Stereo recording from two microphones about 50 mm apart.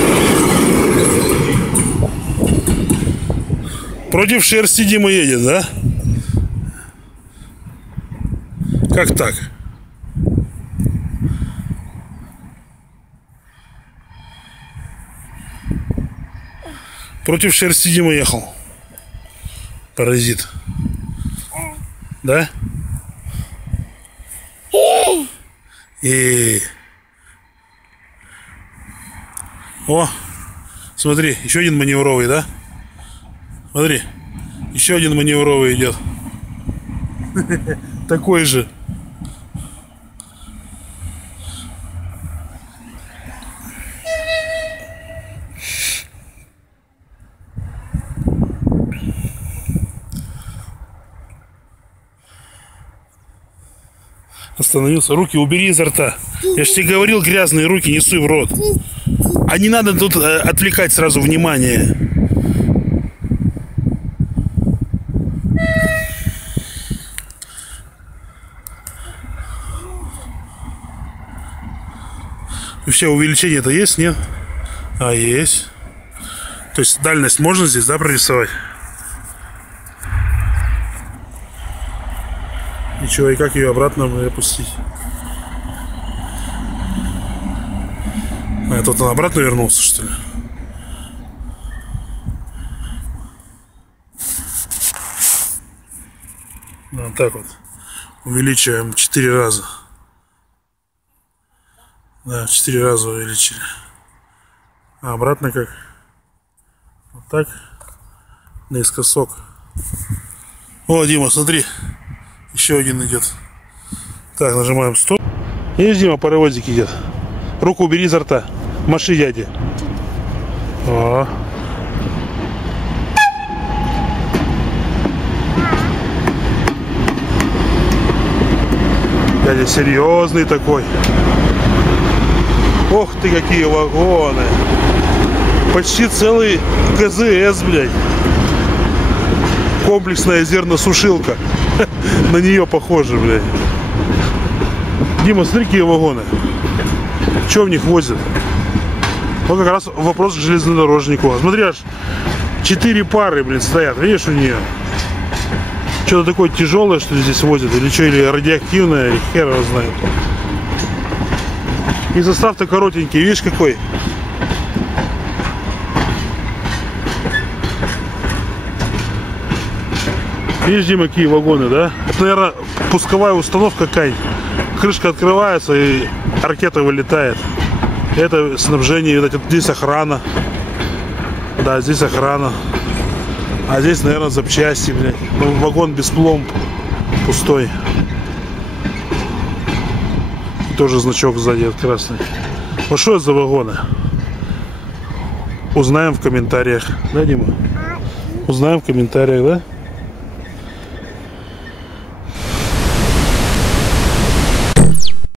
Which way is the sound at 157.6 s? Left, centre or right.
Centre.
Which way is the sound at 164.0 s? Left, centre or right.
Right.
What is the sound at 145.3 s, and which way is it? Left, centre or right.
Speech, centre.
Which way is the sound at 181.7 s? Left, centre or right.
Centre.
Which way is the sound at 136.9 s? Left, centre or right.
Centre.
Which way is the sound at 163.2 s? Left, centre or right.
Centre.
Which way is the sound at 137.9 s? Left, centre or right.
Right.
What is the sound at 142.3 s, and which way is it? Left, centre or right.
Speech, centre.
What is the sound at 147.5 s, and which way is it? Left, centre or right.
Speech, centre.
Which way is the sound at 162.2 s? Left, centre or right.
Centre.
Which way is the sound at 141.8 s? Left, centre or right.
Centre.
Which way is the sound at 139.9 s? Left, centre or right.
Centre.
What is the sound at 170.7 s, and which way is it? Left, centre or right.
Speech, right.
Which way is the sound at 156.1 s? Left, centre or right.
Centre.